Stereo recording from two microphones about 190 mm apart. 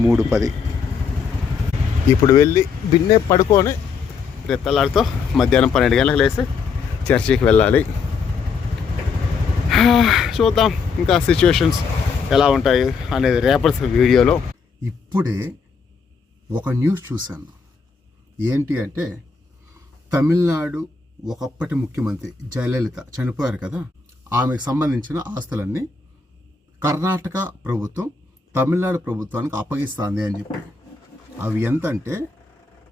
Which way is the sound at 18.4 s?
15° right (ahead or behind).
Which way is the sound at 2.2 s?
15° left (ahead or behind).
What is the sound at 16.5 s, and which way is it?
A man's voice, 10° right (ahead or behind).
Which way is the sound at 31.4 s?
10° right (ahead or behind).